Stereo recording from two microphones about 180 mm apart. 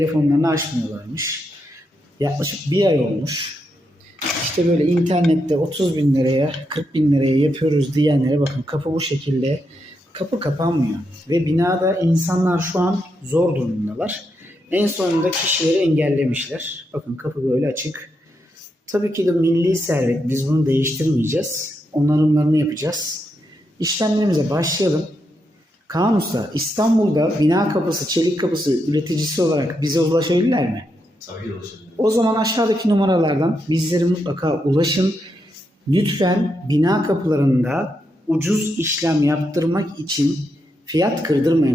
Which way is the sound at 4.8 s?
35° right (ahead or behind).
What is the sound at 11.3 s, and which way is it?
Speech, 20° right (ahead or behind).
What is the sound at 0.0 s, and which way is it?
Speech, 15° right (ahead or behind).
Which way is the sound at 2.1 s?
20° right (ahead or behind).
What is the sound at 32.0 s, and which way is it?
Speech, 20° right (ahead or behind).